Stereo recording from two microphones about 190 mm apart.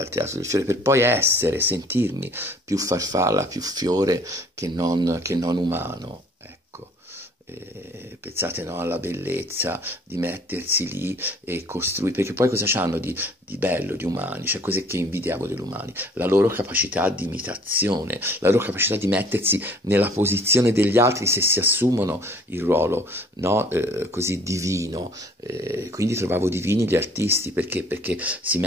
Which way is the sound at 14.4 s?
10° right (ahead or behind).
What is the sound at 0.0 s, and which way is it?
Speech, 15° right (ahead or behind).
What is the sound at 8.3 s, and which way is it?
Speech, 10° right (ahead or behind).